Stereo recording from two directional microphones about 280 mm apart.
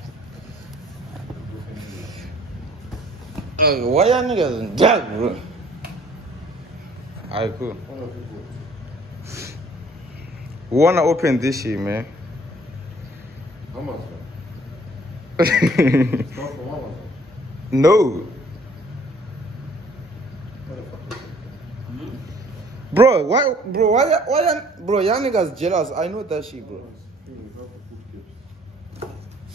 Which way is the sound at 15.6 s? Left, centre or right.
Centre.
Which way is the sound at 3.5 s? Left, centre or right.
Right.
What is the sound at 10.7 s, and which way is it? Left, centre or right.
A man's voice, centre.